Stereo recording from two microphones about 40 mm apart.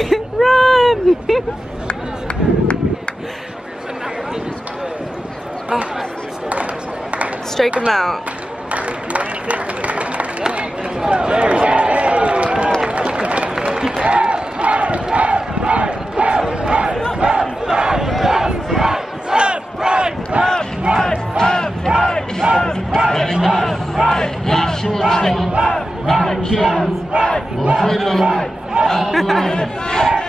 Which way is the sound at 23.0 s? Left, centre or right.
Centre.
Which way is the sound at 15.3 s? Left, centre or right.
Right.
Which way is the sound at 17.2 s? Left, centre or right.
Right.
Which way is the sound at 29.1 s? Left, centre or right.
Centre.